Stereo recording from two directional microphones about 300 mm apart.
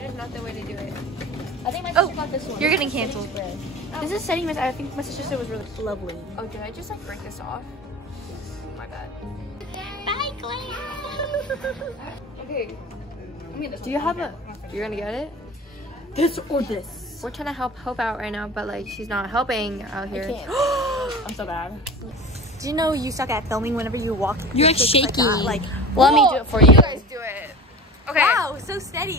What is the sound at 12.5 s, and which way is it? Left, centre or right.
Speech, left.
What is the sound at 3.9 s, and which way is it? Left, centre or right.
A woman's voice, centre.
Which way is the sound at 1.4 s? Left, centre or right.
Centre.